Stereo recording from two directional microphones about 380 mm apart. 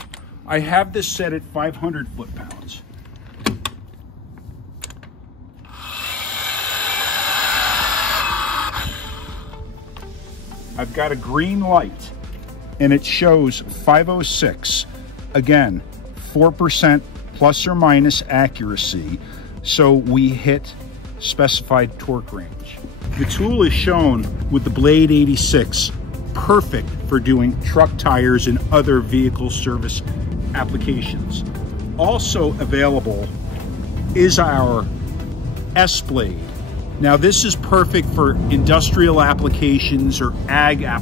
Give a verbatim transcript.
I have this set at five hundred foot-pounds. I've got a green light and it shows five oh six. Again, four percent plus or minus accuracy. So we hit specified torque range. The tool is shown with the Blade eighty-six, perfect for doing truck tires and other vehicle service applications. Also available is our S-Blade. Now this is perfect for industrial applications or ag applications.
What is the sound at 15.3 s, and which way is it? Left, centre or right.
Speech, left.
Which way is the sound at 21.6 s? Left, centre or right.
Left.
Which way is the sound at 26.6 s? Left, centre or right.
Centre.